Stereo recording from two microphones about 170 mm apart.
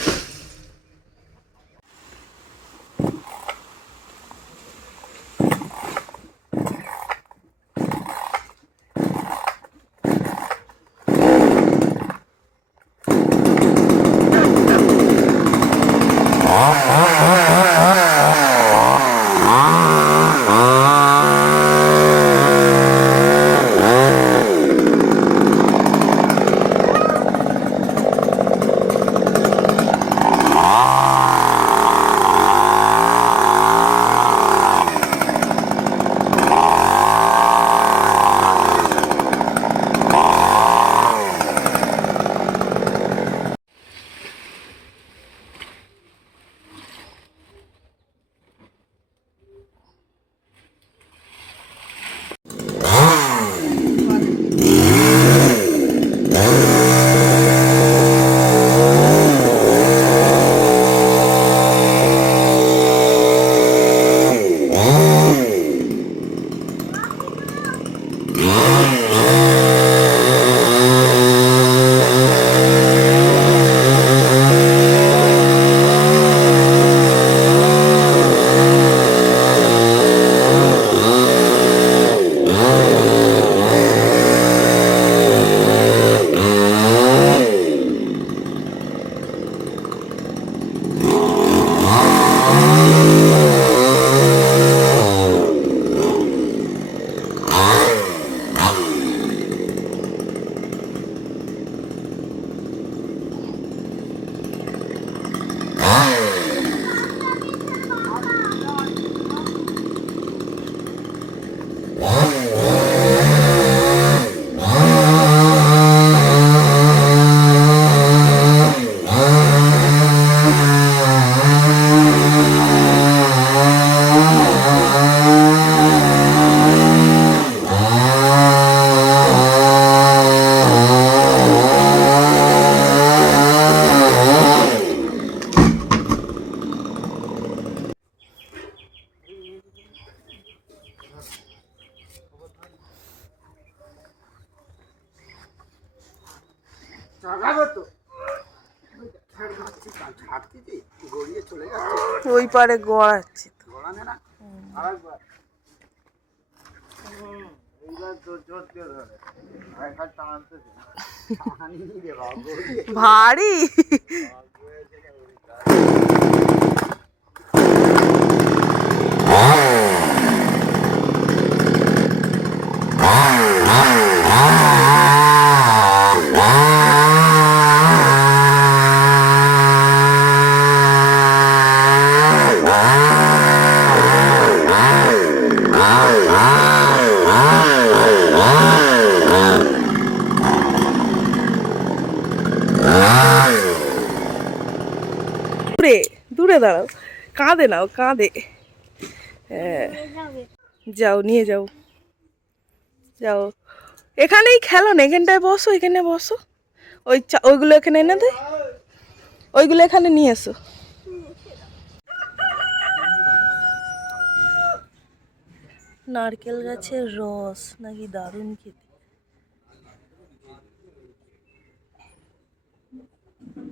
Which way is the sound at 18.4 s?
5° left (ahead or behind).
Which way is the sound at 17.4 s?
Centre (ahead or behind).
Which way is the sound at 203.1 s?
Centre (ahead or behind).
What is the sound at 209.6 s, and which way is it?
Speech, 30° left (ahead or behind).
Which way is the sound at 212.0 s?
40° right (ahead or behind).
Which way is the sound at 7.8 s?
Centre (ahead or behind).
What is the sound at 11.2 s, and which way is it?
Chainsaw, 5° left (ahead or behind).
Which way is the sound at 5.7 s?
Centre (ahead or behind).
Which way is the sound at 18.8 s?
5° right (ahead or behind).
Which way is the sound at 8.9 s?
10° right (ahead or behind).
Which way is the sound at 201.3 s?
Centre (ahead or behind).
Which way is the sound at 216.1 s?
Centre (ahead or behind).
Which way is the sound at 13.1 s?
5° right (ahead or behind).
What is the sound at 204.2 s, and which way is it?
A woman's voice, 10° left (ahead or behind).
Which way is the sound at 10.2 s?
10° right (ahead or behind).